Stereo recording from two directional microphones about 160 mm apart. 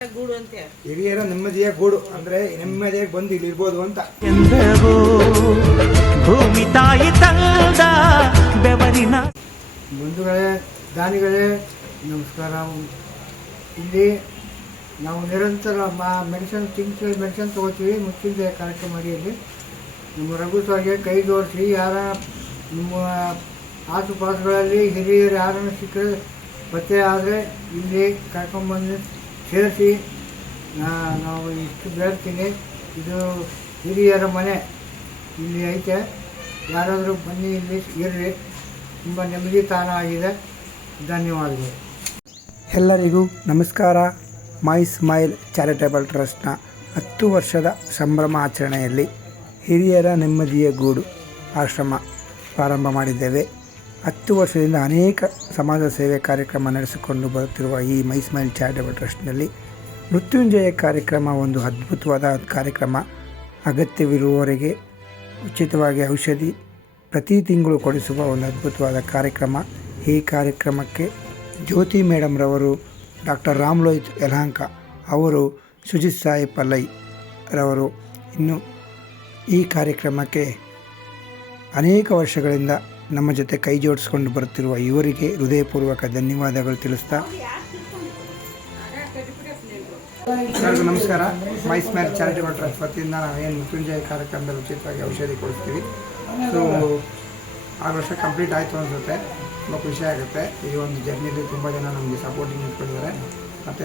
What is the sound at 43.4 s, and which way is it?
Speech, 15° left (ahead or behind).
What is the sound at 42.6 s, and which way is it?
Speech, 35° left (ahead or behind).